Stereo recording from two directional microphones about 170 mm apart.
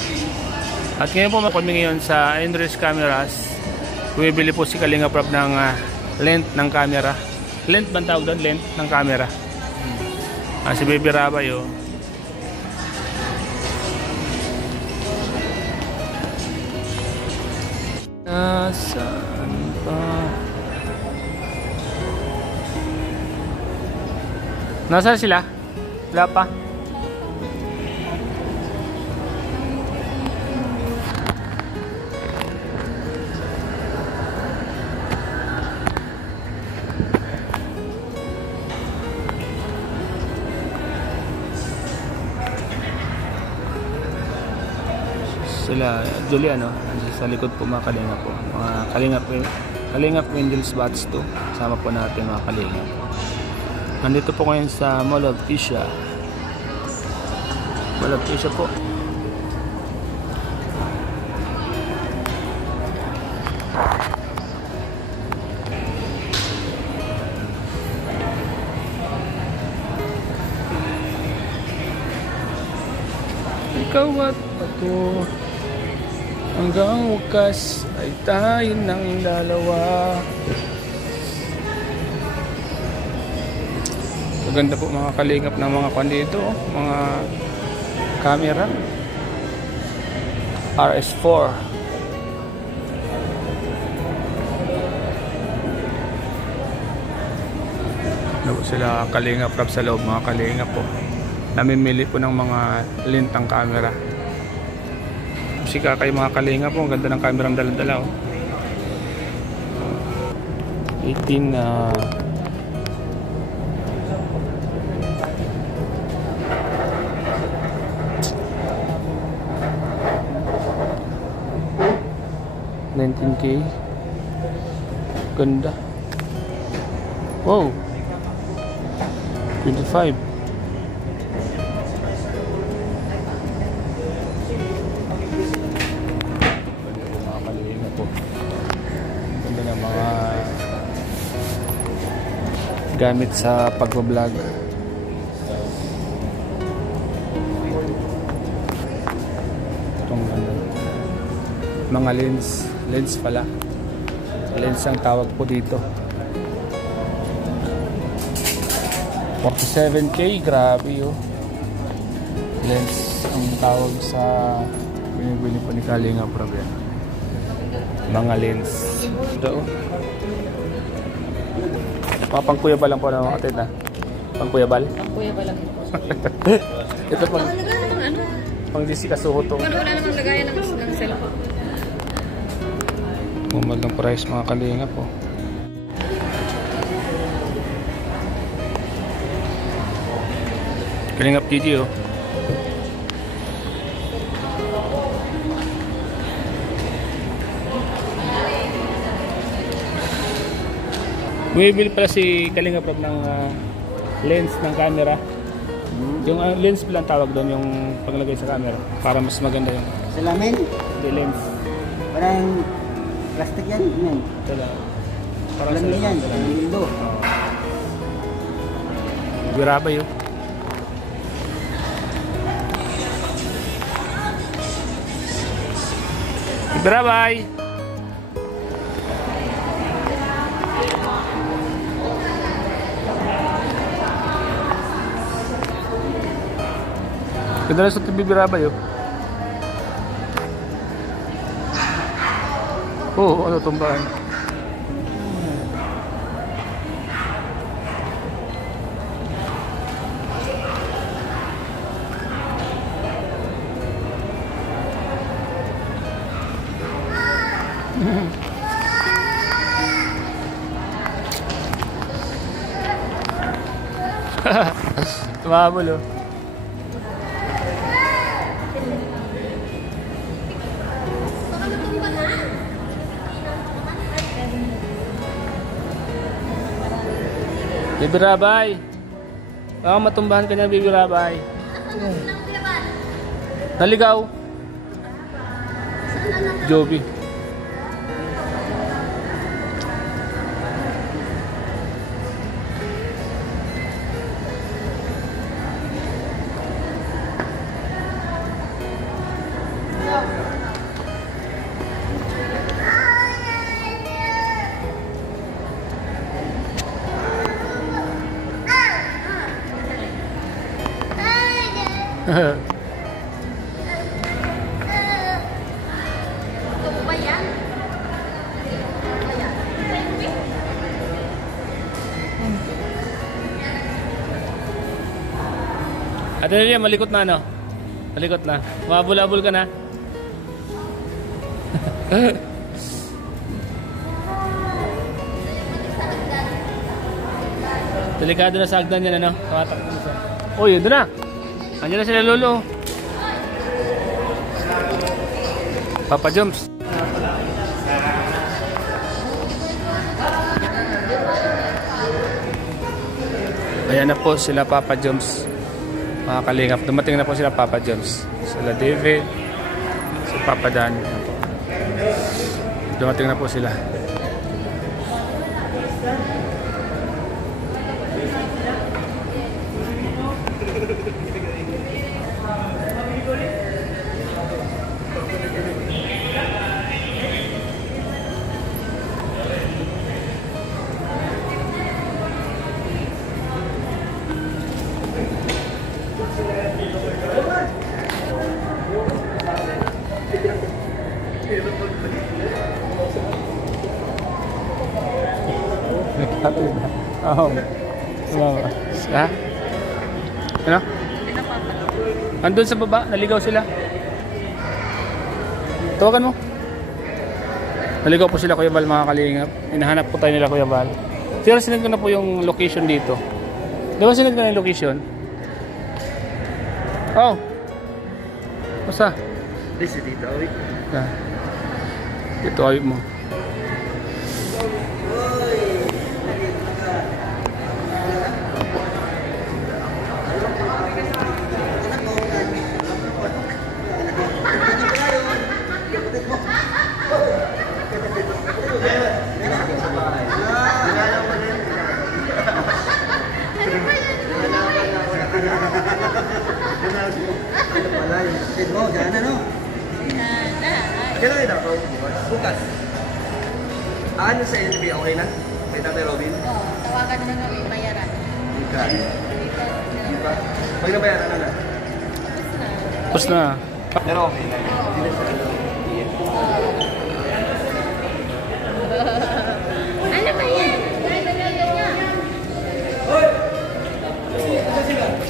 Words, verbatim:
At ngayon po kami ngayon sa Andres Cameras. Bumibili po si Kalinga Prab ng uh, length ng camera. Length ba tawag doon? Length ng camera. Ah, si Baby Rabay oh. Nasaan pa? Nasaan sila? Wala pa? Sila, Julie ano, sa likod po mga Kalingap po. Mga Kalingap, Kalingap Windles Bats to. Sama po natin mga Kalingap. Nandito po ngayon sa Mall of Asia. Mall of Asia po. Ikaw at ako hanggang wakas ay tayo ng dalawa. Maganda po mga Kalingap ng mga kwan dito, mga camera R S four. Ano po sila Kalingap Prab sa loob mga Kalingap po. Namimili po ng mga lintang camera. Sika kayo mga Kalingap po, ang ganda ng camera ang dala-dala oh. eighteen uh, nineteen K. Ganda. Wow. twenty-five. Ganda ng mga gamit sa pag-vlog. Itong ano, mga lens. Lens pala. Lens ang tawag po dito. forty-seven K. Grabe oh. Lens ang tawag sa binibili po ni Kalinga Prab yan. Mga lens. Ito oh. Mga pangkuyabal lang po na mga katid ha. Pangkuyabal? Pangkuyabal lang. Ito pang pang Jessica Soho to. Wala namang lagayan ng cellphone. Mumad ng price mga Kalinga po. Kalingap T D oh. Bumibili pala si Kalinga Prab ng uh, lens ng camera. Hmm. Yung uh, lens pala tawag doon, yung paglagay sa camera para mas maganda yung salamin? Hindi, lens. Parang plastic yan? Yan. Tala. Parang salamin yan. Salamin yan. Oh. Birabay yun. Birabay! Ganda na sa T V Birabay yun. Oh, ano tumbaan? Tumabol oh. Bibi Rabay, baka matumbahan ka niya, Bibi Rabay. Naligaw. Joby. Ate Nelia, malikot na ano? Malikot na. Mabulabul ka na. Delikado na sa hagdan yan ano? Uy, yun na. Andiyan na sila lolo. Papa Jumps. Ayan na po sila Papa Jumps. Mga kalingap. Dumating na po sila Papa Jumps. Sila David. Si Papa Dan. Dumating na po sila. Oh, sumama. Ha? Ano? Andun sa baba, naligaw sila. Tawagan mo. Naligaw po sila Kuya Bal mga kalingap. Hinahanap po tayo nila Kuya Bal. Pero sinend ko na po yung location dito. Di ba sinend ko na yung location? Oh. Basta? Dito dito, awit. Yeah. Dito awit mo. Mo, jangan ano? Kailan ako? Bukas. Ano sa N B A, okay na? May Tatay Robin? Oo, tawagan na nga yung bayaran. Bukas. Bukas. Pag nabayaran na na? Tapos na. Pero okay na. Hindi na siya. Ano ba yan?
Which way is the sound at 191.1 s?
Centre (ahead or behind).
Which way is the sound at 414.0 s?
25° left (ahead or behind).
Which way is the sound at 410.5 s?
15° left (ahead or behind).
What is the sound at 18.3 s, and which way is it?
Music, 10° right (ahead or behind).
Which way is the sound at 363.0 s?
Centre (ahead or behind).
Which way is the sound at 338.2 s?
50° right (ahead or behind).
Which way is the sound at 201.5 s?
55° left (ahead or behind).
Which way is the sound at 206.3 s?
35° left (ahead or behind).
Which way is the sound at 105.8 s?
5° right (ahead or behind).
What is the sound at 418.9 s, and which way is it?
Speech, 5° left (ahead or behind).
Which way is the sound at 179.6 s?
85° left.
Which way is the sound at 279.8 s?
45° right (ahead or behind).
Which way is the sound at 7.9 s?
35° left (ahead or behind).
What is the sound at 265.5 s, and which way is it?
Speech, 10° right (ahead or behind).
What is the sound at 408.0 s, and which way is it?
A man's voice, 10° left (ahead or behind).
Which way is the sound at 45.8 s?
30° right (ahead or behind).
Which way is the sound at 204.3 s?
40° left (ahead or behind).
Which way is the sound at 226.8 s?
Centre (ahead or behind).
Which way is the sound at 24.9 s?
5° right (ahead or behind).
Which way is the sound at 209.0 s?
45° left (ahead or behind).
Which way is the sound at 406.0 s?
20° left (ahead or behind).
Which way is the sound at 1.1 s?
10° right (ahead or behind).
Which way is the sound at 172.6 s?
10° left (ahead or behind).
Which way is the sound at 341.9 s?
5° left (ahead or behind).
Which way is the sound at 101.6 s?
20° right (ahead or behind).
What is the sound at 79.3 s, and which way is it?
Music, 15° left (ahead or behind).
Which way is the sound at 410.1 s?
5° right (ahead or behind).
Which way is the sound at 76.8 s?
5° right (ahead or behind).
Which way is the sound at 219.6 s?
20° left (ahead or behind).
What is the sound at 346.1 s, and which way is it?
Speech, 5° right (ahead or behind).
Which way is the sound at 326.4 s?
50° right (ahead or behind).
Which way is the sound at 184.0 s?
Centre (ahead or behind).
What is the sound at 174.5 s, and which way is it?
Speech, 20° left (ahead or behind).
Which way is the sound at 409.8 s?
35° right (ahead or behind).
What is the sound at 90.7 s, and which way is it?
Music, 10° left (ahead or behind).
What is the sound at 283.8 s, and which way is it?
A man's voice, 25° right (ahead or behind).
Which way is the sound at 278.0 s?
30° right (ahead or behind).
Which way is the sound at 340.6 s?
15° left (ahead or behind).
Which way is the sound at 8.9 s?
15° left (ahead or behind).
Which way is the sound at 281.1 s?
20° right (ahead or behind).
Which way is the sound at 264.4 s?
Centre (ahead or behind).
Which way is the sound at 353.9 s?
Centre (ahead or behind).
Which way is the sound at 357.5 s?
10° right (ahead or behind).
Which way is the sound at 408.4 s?
10° right (ahead or behind).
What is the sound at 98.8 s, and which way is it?
A man's voice, centre (ahead or behind).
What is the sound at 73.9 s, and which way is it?
Speech, 10° right (ahead or behind).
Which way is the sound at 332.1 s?
60° right (ahead or behind).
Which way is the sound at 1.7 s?
5° left (ahead or behind).